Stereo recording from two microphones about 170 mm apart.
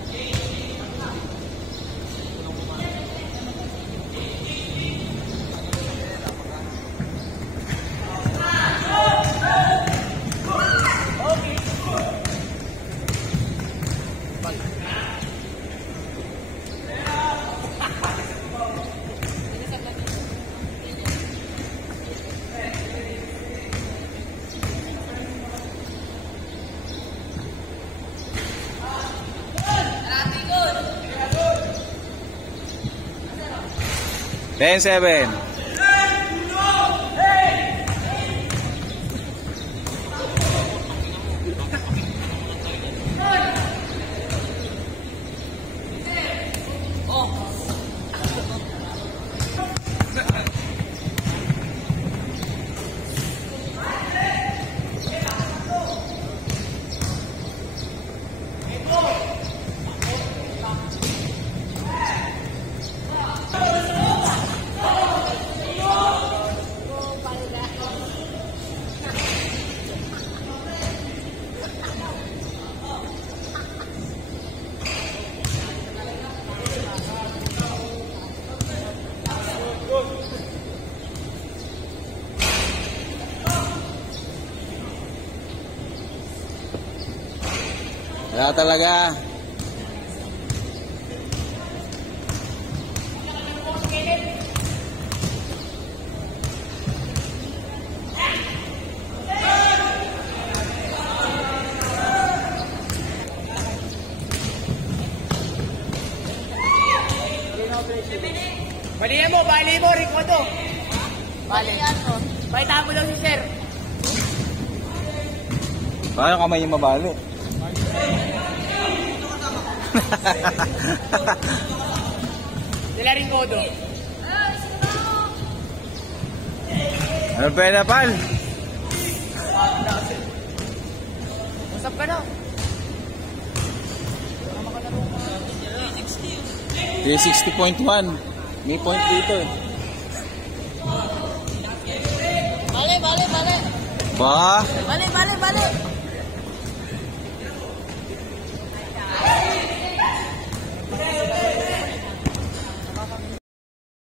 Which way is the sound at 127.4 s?
10° left (ahead or behind).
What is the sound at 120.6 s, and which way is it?
Speech, 15° left (ahead or behind).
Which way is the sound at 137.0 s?
30° left (ahead or behind).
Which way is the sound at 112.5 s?
15° right (ahead or behind).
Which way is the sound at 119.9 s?
Centre (ahead or behind).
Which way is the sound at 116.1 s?
5° left (ahead or behind).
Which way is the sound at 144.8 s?
10° right (ahead or behind).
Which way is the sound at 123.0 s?
50° right (ahead or behind).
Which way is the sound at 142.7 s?
35° left (ahead or behind).